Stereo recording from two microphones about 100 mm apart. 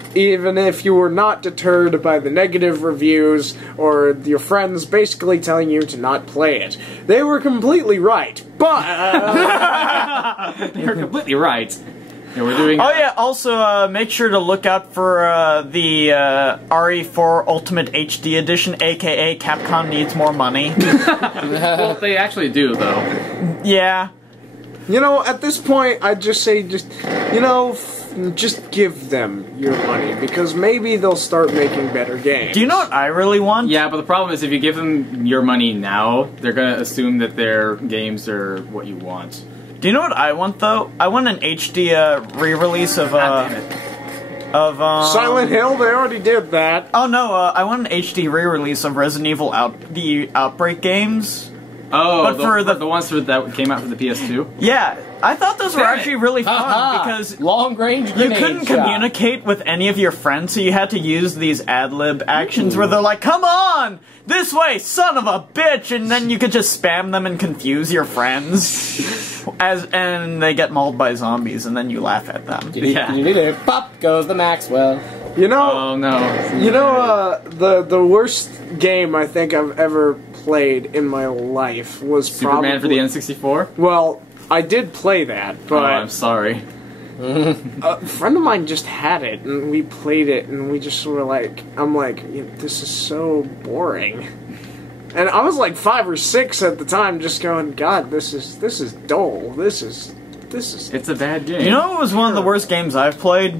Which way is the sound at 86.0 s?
5° left (ahead or behind).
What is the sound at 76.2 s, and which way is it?
A man's voice, 40° right (ahead or behind).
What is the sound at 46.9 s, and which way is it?
Speech, 20° left (ahead or behind).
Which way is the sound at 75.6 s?
5° left (ahead or behind).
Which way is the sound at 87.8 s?
15° right (ahead or behind).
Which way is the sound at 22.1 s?
5° left (ahead or behind).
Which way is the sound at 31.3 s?
40° right (ahead or behind).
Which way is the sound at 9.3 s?
15° left (ahead or behind).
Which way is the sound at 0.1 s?
15° right (ahead or behind).